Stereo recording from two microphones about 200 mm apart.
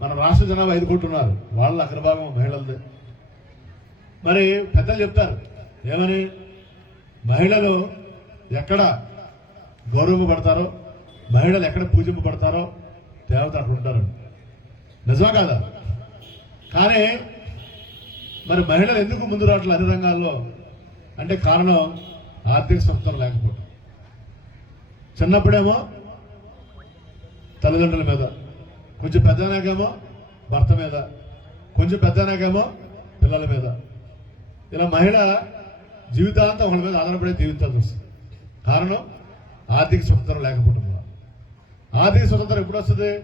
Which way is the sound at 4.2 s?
55° left (ahead or behind).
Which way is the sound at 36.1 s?
55° left (ahead or behind).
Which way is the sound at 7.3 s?
55° left (ahead or behind).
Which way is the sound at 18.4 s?
55° left (ahead or behind).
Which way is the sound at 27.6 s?
55° left (ahead or behind).